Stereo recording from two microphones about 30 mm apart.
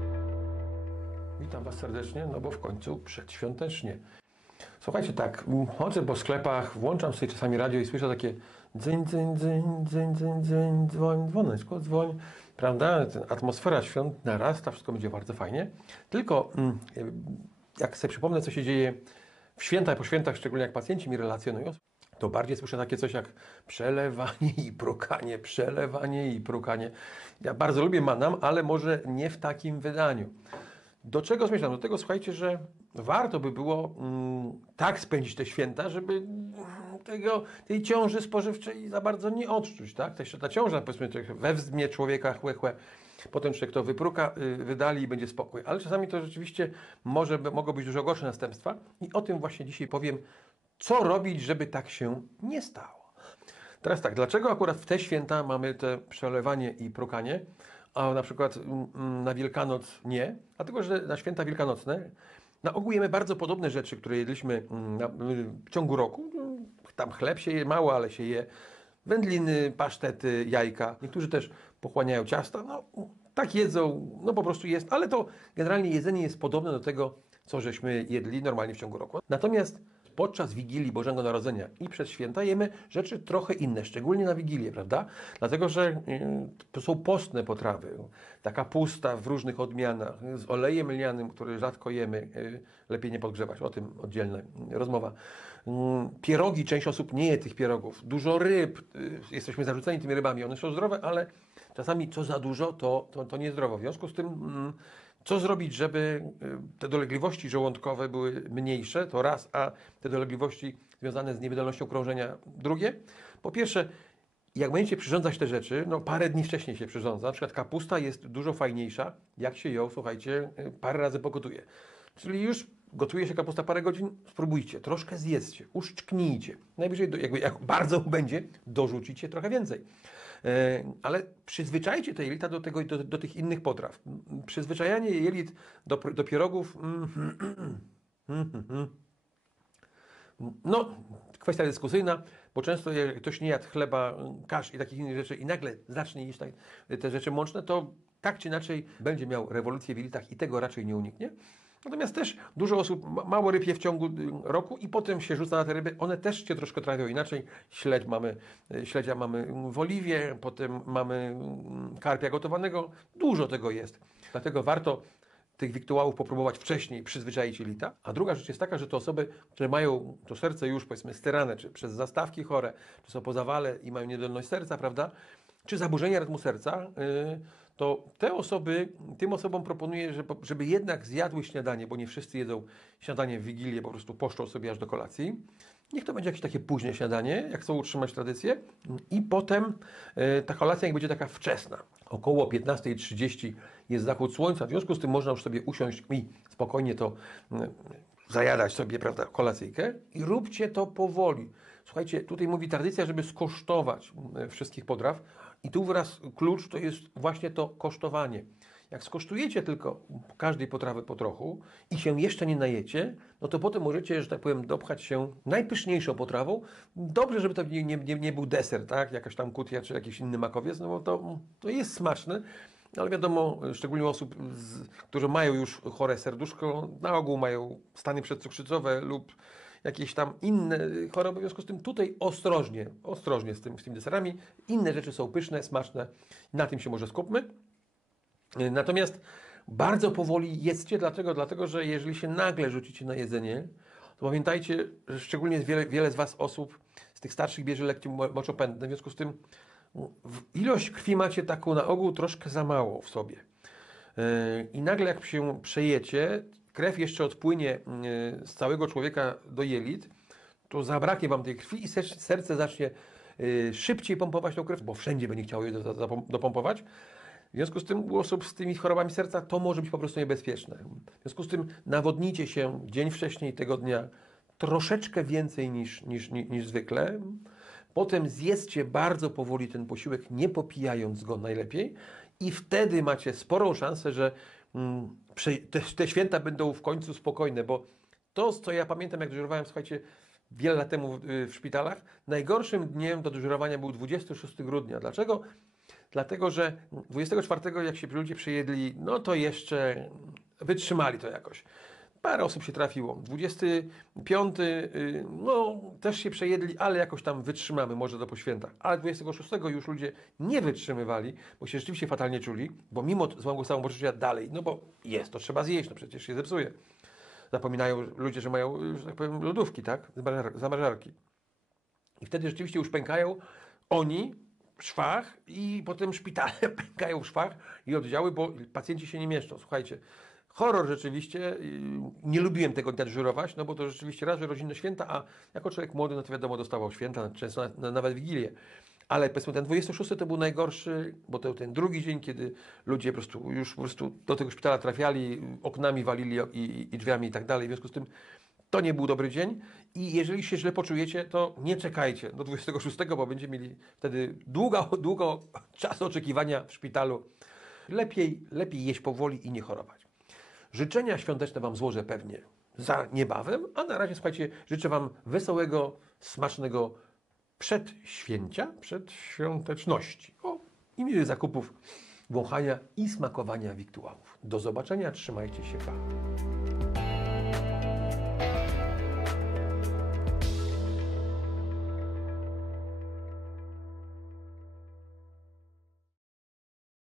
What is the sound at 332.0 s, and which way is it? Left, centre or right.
Speech, centre.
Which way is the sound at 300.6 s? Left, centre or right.
Centre.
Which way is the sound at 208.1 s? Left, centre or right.
Right.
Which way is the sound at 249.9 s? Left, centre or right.
Centre.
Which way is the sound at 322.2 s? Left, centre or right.
Right.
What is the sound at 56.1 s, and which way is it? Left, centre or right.
A man's voice, right.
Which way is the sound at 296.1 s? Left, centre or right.
Right.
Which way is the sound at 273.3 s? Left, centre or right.
Centre.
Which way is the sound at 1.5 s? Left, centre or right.
Right.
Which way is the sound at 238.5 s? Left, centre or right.
Right.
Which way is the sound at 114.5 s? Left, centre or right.
Right.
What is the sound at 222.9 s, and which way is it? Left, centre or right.
Speech, right.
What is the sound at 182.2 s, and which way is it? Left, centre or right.
Speech, centre.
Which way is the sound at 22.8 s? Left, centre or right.
Centre.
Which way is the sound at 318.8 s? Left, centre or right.
Right.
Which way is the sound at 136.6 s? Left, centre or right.
Right.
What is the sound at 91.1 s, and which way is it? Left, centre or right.
A man's voice, right.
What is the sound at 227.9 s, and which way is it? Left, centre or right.
Speech, right.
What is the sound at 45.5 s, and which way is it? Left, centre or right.
A man's voice, right.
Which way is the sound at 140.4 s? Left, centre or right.
Centre.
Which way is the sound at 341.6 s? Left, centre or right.
Right.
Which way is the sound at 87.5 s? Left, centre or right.
Right.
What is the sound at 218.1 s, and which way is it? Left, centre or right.
Speech, right.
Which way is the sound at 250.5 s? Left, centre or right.
Right.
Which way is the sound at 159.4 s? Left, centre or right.
Centre.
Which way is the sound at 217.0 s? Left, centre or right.
Centre.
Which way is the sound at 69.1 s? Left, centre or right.
Right.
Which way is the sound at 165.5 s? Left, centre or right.
Right.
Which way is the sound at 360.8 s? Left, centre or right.
Centre.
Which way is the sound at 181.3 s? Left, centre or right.
Centre.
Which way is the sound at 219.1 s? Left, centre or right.
Centre.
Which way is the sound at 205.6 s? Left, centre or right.
Right.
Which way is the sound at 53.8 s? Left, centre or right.
Right.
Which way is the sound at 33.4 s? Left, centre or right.
Right.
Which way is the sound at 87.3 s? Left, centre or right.
Right.